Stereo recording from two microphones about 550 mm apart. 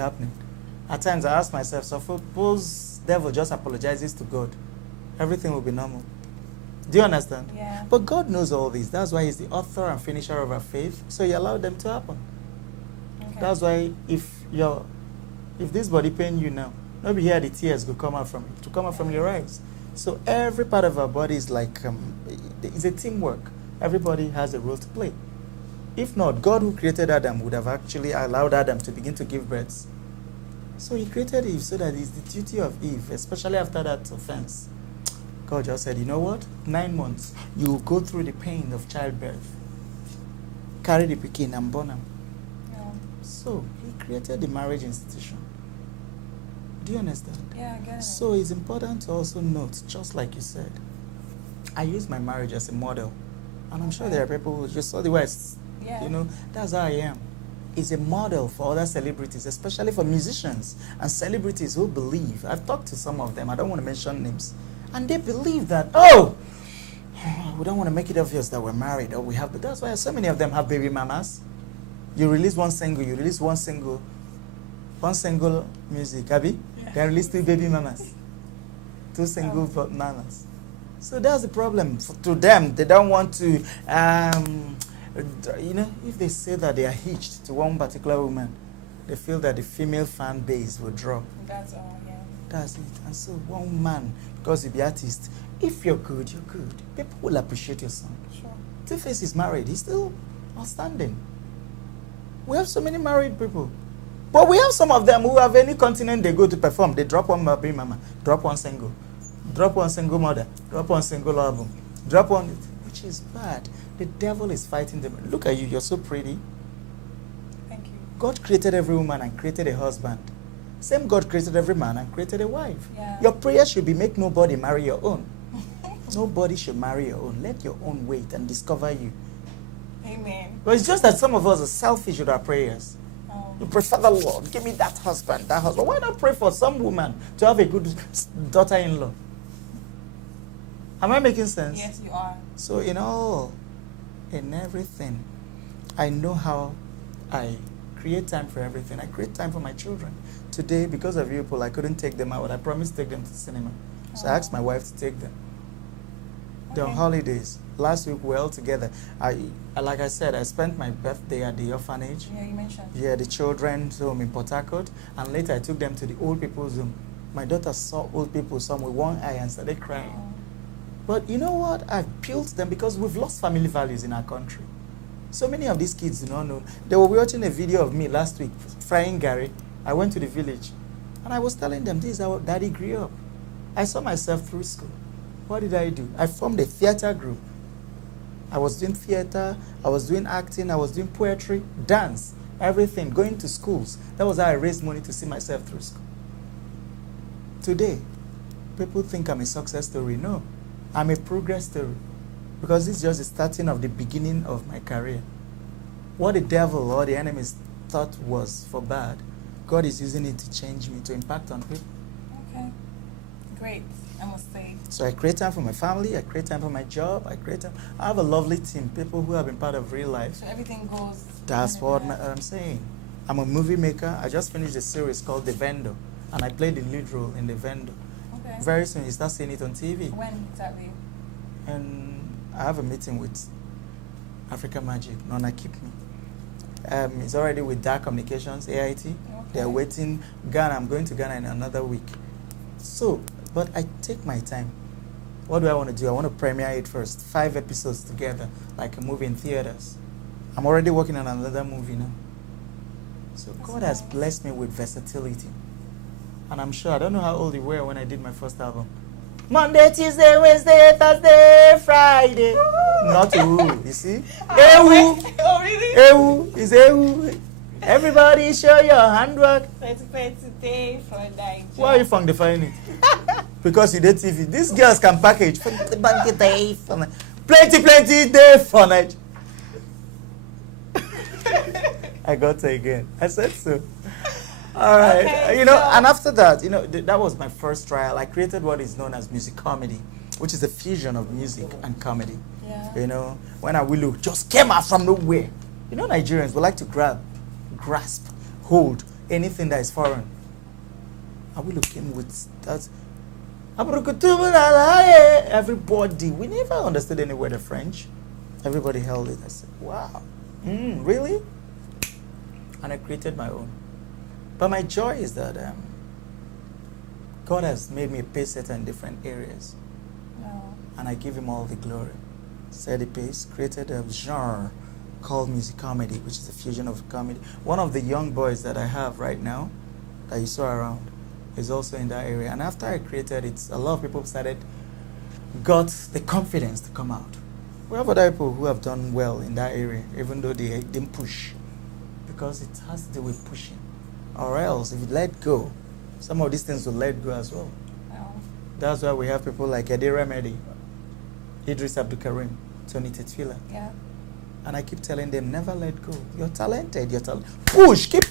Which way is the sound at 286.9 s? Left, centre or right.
Right.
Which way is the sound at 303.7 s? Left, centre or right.
Right.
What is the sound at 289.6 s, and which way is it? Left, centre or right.
Speech, right.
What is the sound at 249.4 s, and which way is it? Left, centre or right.
A man's voice, right.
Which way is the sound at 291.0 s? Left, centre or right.
Right.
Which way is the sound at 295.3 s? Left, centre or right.
Right.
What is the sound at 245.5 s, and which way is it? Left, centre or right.
A man's voice, right.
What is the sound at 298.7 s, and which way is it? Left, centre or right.
Speech, right.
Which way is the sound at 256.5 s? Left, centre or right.
Right.